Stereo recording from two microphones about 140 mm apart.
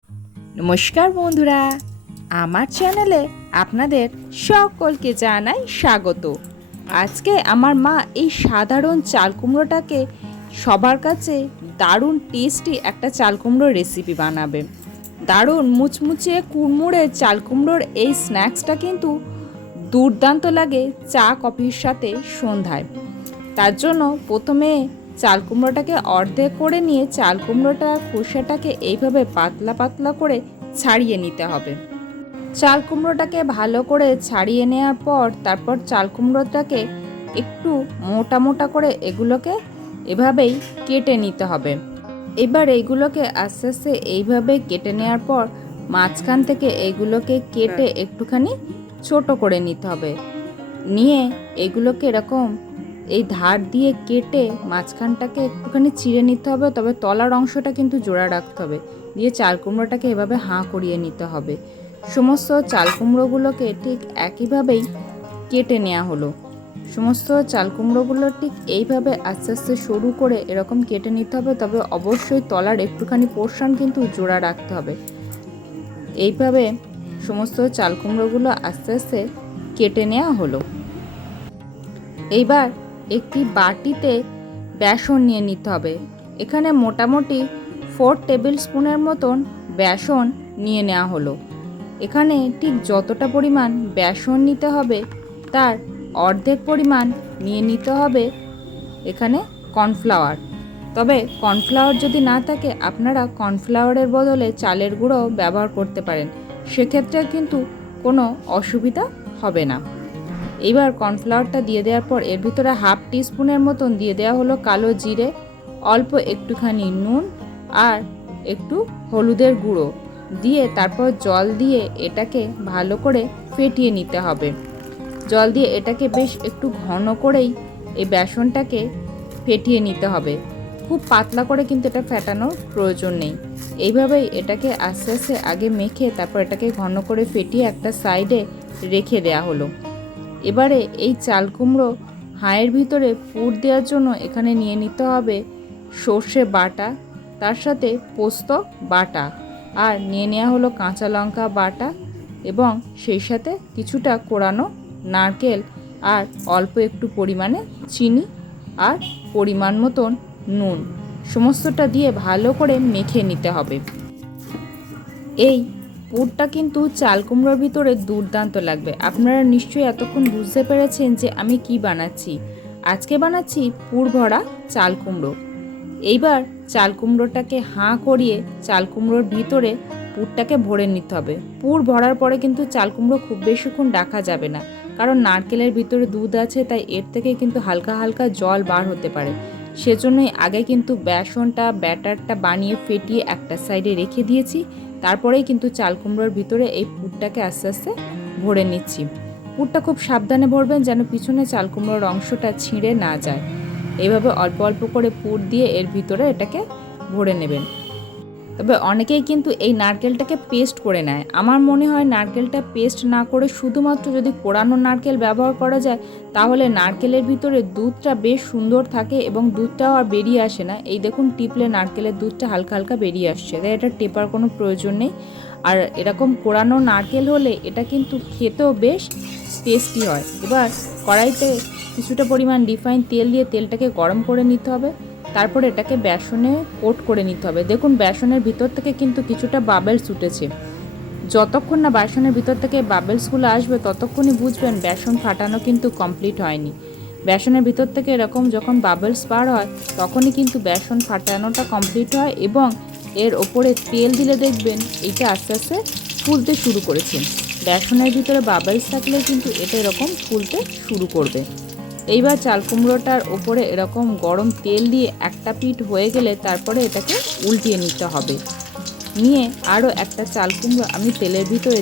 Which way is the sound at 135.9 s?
35° left (ahead or behind).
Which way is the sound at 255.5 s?
25° left (ahead or behind).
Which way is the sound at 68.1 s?
30° left (ahead or behind).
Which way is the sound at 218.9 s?
40° left (ahead or behind).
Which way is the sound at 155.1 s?
35° left (ahead or behind).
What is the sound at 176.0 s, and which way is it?
A woman's voice, 40° left (ahead or behind).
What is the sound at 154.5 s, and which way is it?
Music, 20° left (ahead or behind).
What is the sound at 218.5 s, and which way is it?
Speech, 30° left (ahead or behind).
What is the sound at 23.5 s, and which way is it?
Speech, 45° left (ahead or behind).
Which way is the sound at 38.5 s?
35° left (ahead or behind).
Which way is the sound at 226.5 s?
35° left (ahead or behind).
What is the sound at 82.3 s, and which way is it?
A woman's voice, 35° left (ahead or behind).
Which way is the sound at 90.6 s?
35° left (ahead or behind).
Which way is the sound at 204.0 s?
40° left (ahead or behind).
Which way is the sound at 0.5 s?
50° left (ahead or behind).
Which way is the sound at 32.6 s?
40° left (ahead or behind).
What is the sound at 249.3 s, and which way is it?
Speech, 40° left (ahead or behind).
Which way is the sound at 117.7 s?
35° left (ahead or behind).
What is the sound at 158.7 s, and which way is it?
Speech, 35° left (ahead or behind).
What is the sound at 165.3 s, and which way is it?
A woman's voice, 40° left (ahead or behind).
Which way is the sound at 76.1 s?
35° left (ahead or behind).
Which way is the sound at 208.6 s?
40° left (ahead or behind).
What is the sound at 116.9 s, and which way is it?
Speech, 25° left (ahead or behind).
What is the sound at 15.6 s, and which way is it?
A woman's voice, 35° left (ahead or behind).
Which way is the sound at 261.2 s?
35° left (ahead or behind).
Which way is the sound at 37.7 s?
20° left (ahead or behind).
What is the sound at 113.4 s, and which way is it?
Speech, 30° left (ahead or behind).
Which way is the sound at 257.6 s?
40° left (ahead or behind).